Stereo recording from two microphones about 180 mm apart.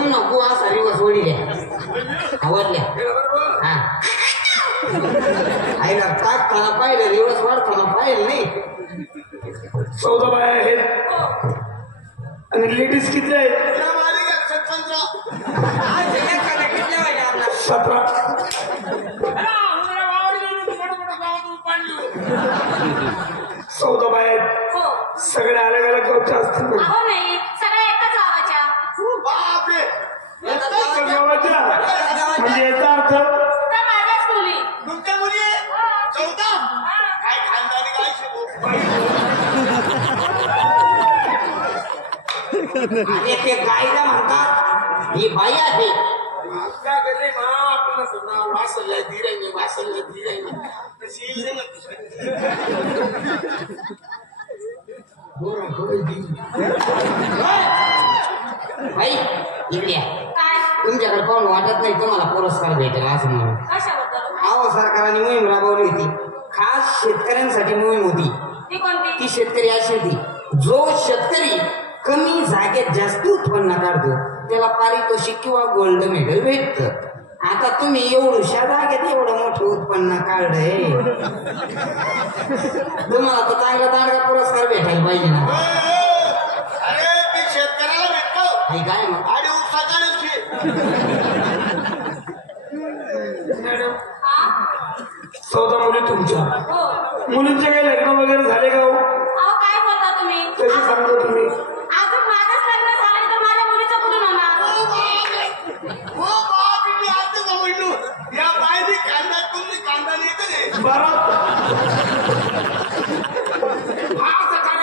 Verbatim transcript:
नको सारी वसवडील्या आवडल्या हा आईला काय खाना पाहिलं एवढंच वाढ खाना पाहिलं नाही चौदा बाय आहेत आणि लेडीज किती आहेत सतरा चौदा बाय आहेत सगळ्या अलग अलग गावच्या असतील नाही सगळ्या एकाच गावाच्या गावाच्या म्हणजे याचा अर्थ माझ्याच मुली तुमच्या मुली चौदा काय खानदानी काय आणि ते गायला म्हणतात ही बाई आहे वासला धीराने वासला धीराने बाई इकडे तुमच्याकडे पाहून वाटत नाही तुम्हाला पुरस्कार भेटेल असं म्हणून अहो सरकारने मोहीम राबवली होती खास शेतकऱ्यांसाठी मोहीम होती ती शेतकरी अशी होती जो शेतकरी कमी जागेत जास्त उत्पन्न काढतो त्याला पारितोषिक किंवा गोल्ड मेडल भेटतं आता तुम्ही एवढ्या जागेत एवढं मोठं उत्पन्न काढलंय तुम्हाला तर चांगला चांगला पुरस्कार भेटायला पाहिजे ना अरे ते शेतकऱ्याला भेटतो काय मग आडी उपसाकारांची चौदा मुली तुमच्या मुलींचे काही लग्न वगैरे झाले का हो काय बोलता तुम्ही कशी सांगता तुम्ही अजून माझंच लग्न झालं तर माझ्या मुलीचं कुठून होणार या बायने कांदा तुम्ही कांदा नाही करे बरं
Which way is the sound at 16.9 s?
35° right (ahead or behind).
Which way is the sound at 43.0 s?
40° right (ahead or behind).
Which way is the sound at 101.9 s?
40° right (ahead or behind).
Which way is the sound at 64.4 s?
40° right (ahead or behind).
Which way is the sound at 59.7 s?
40° right (ahead or behind).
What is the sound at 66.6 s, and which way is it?
A woman's voice, 40° right (ahead or behind).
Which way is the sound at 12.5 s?
40° right (ahead or behind).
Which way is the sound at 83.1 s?
40° right (ahead or behind).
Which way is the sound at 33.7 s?
40° right (ahead or behind).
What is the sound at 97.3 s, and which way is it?
A man's voice, 40° right (ahead or behind).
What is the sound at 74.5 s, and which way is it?
A man's voice, 40° right (ahead or behind).